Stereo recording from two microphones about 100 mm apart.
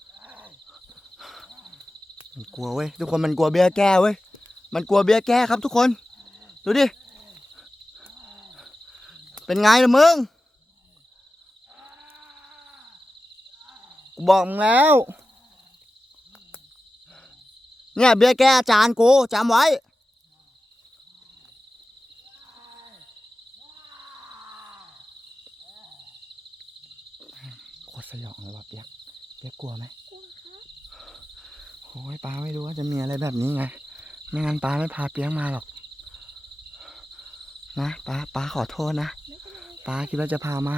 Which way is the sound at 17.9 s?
5° left (ahead or behind).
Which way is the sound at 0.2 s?
15° right (ahead or behind).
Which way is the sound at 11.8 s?
15° right (ahead or behind).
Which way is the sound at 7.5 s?
Centre (ahead or behind).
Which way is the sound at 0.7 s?
Centre (ahead or behind).